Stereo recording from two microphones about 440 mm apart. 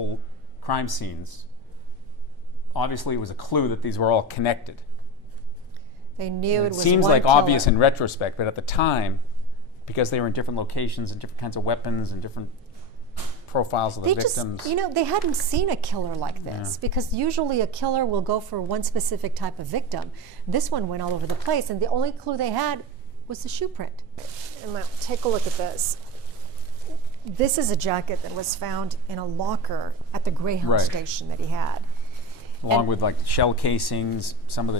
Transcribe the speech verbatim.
crime scenes, obviously it was a clue that these were all connected. They knew it, it was seems one like killer. Obvious in retrospect, but at the time, because they were in different locations and different kinds of weapons and different profiles of the they victims. Just, you know, they hadn't seen a killer like this, yeah. because usually a killer will go for one specific type of victim. This one went all over the place, and the only clue they had was the shoe print. And now, take a look at this. This is a jacket that was found in a locker at the Greyhound right. station that he had. Along and with like shell casings, some of the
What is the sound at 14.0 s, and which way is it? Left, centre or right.
A woman's voice, right.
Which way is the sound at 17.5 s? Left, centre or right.
Right.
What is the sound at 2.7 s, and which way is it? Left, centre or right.
Speech, left.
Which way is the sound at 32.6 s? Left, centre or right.
Left.